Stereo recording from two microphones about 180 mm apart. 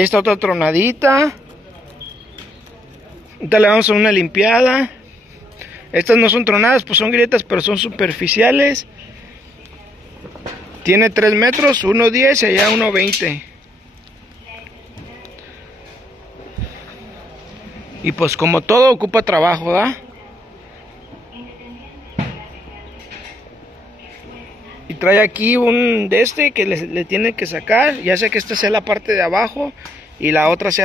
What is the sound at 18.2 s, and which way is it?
Speech, 15° right (ahead or behind).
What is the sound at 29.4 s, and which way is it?
Speech, 15° right (ahead or behind).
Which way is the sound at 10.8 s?
15° right (ahead or behind).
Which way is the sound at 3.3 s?
5° right (ahead or behind).